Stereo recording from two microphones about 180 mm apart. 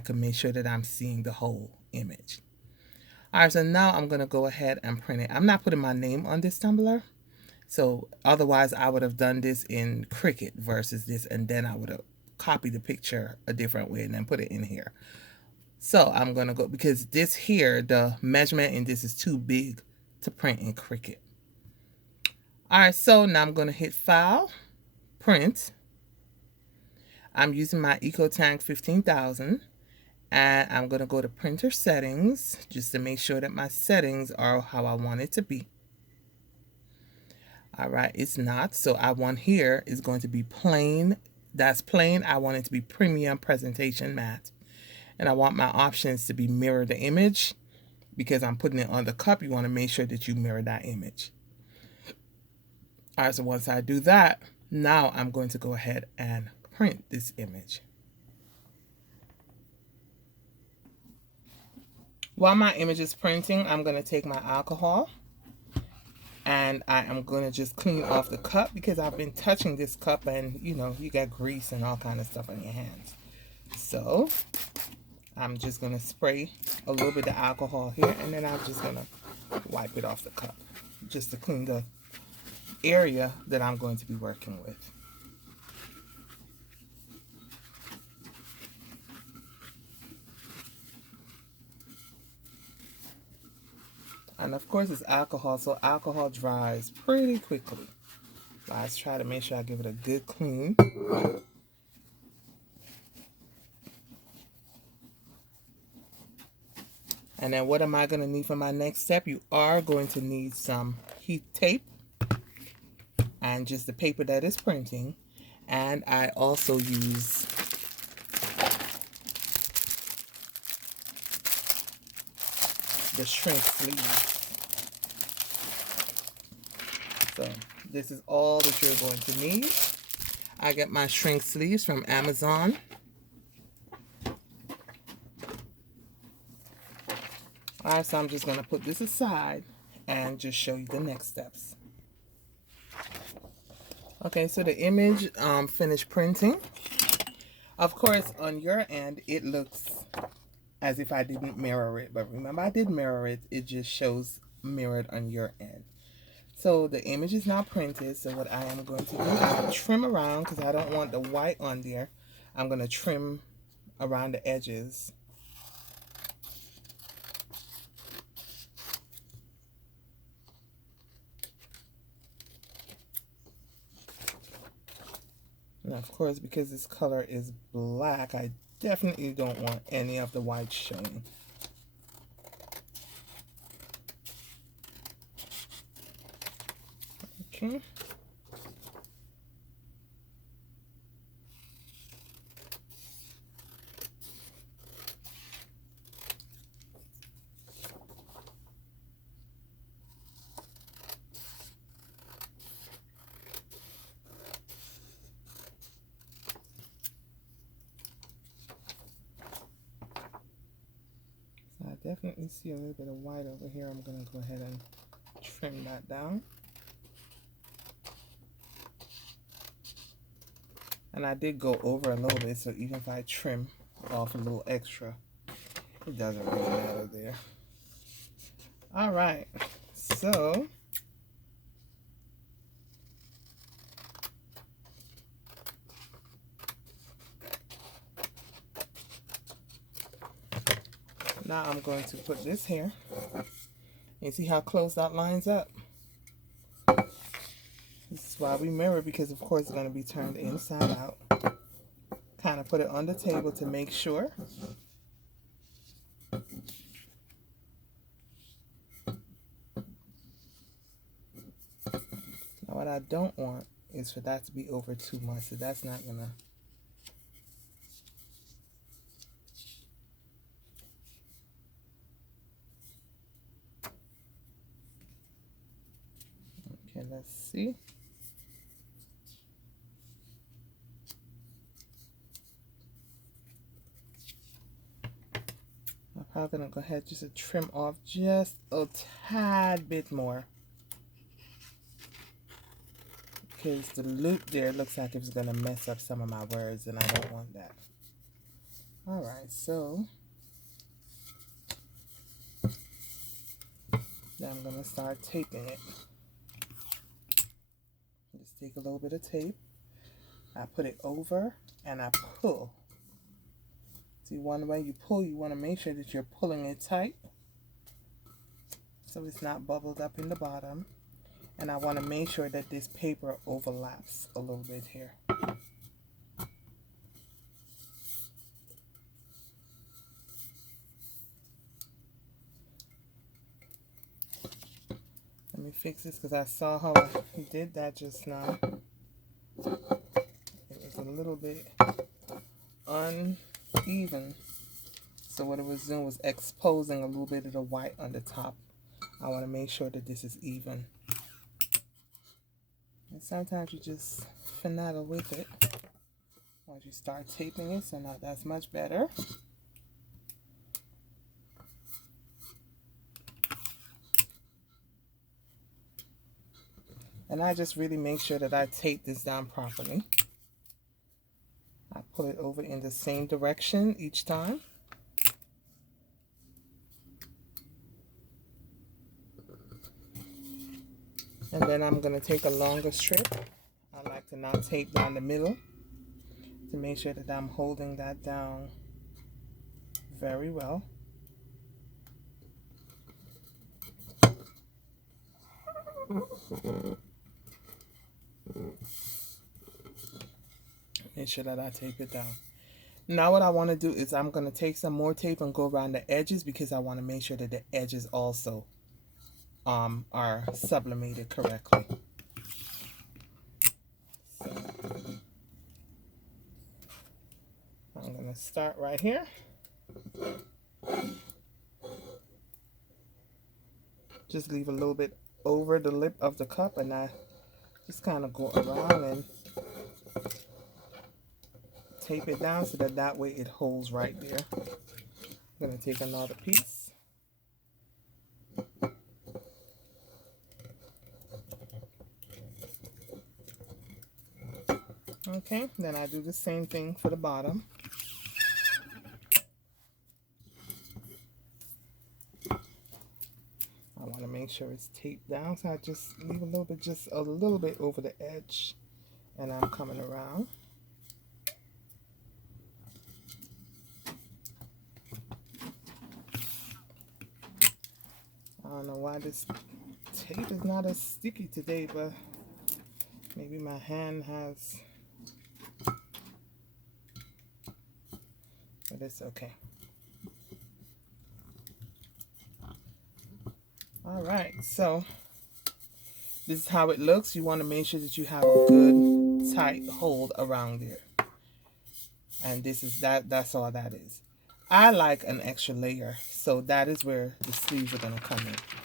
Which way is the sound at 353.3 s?
30° right (ahead or behind).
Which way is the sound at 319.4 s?
30° right (ahead or behind).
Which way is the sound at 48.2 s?
70° right (ahead or behind).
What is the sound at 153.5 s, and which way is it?
Speech, 30° right (ahead or behind).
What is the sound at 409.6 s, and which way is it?
Speech, 35° right (ahead or behind).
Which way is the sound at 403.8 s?
35° right (ahead or behind).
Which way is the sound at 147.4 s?
35° right (ahead or behind).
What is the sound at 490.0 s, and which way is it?
Speech, 35° right (ahead or behind).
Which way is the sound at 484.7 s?
35° right (ahead or behind).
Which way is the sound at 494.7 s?
35° right (ahead or behind).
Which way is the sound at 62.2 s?
40° right (ahead or behind).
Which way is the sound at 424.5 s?
40° right (ahead or behind).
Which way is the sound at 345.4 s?
30° right (ahead or behind).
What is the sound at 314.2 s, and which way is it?
Speech, 30° right (ahead or behind).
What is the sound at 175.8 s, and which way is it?
Speech, 40° right (ahead or behind).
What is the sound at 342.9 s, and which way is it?
Speech, 35° right (ahead or behind).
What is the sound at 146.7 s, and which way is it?
Keys jangling, 30° left (ahead or behind).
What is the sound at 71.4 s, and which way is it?
Speech, 40° right (ahead or behind).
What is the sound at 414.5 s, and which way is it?
Dishes, centre (ahead or behind).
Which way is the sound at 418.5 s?
40° right (ahead or behind).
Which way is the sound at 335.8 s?
40° right (ahead or behind).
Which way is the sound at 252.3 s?
35° right (ahead or behind).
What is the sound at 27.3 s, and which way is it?
Speech, 65° right (ahead or behind).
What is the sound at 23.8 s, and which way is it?
Speech, 70° right (ahead or behind).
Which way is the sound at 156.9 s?
30° right (ahead or behind).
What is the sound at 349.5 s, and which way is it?
Speech, 35° right (ahead or behind).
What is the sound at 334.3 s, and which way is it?
Dishes, 5° right (ahead or behind).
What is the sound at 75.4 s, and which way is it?
Speech, 40° right (ahead or behind).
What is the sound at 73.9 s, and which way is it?
Speech, 40° right (ahead or behind).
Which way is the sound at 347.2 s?
30° right (ahead or behind).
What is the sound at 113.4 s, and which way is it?
Speech, 40° right (ahead or behind).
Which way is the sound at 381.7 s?
45° right (ahead or behind).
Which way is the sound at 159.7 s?
40° right (ahead or behind).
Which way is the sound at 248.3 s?
35° right (ahead or behind).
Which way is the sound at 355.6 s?
10° right (ahead or behind).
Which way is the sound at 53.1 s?
70° right (ahead or behind).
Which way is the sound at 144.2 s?
40° right (ahead or behind).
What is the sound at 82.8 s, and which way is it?
Speech, 45° right (ahead or behind).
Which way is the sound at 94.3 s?
40° right (ahead or behind).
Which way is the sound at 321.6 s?
30° right (ahead or behind).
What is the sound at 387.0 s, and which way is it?
Speech, 30° right (ahead or behind).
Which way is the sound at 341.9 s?
5° right (ahead or behind).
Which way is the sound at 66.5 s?
40° right (ahead or behind).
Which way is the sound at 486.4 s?
30° right (ahead or behind).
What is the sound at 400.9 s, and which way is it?
Speech, 40° right (ahead or behind).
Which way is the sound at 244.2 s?
45° right (ahead or behind).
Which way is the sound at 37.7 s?
65° right (ahead or behind).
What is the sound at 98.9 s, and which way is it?
Speech, 40° right (ahead or behind).